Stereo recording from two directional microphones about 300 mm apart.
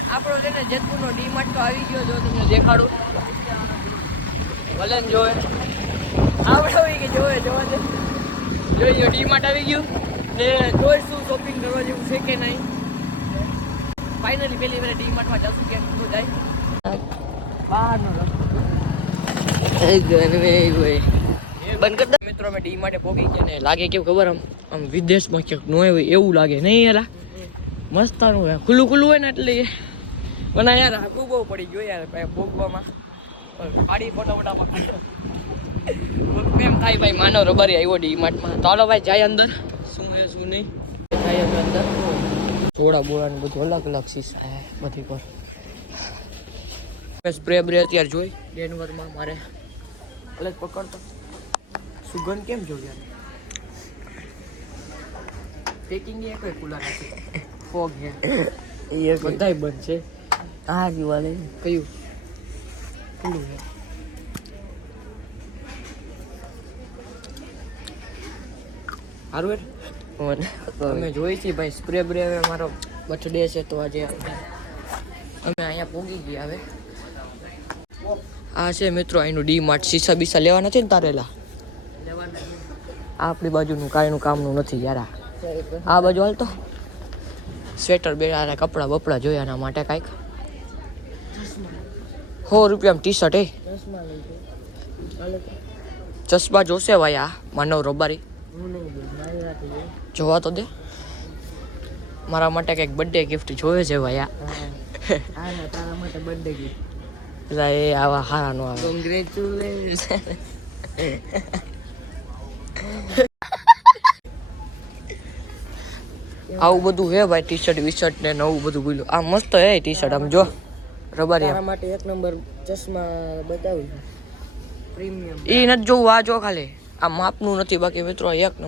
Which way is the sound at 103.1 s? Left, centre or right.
Centre.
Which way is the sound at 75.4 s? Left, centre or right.
Centre.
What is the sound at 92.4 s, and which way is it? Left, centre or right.
Speech, centre.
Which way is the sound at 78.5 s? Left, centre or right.
Centre.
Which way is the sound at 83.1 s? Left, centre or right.
Centre.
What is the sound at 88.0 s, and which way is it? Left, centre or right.
Speech, centre.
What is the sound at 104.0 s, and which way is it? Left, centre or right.
Speech, centre.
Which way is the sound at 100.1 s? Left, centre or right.
Centre.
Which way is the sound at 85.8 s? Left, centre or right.
Centre.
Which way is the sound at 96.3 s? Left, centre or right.
Centre.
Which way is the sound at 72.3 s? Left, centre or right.
Centre.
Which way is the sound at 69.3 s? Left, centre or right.
Centre.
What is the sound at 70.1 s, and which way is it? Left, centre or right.
A man's voice, centre.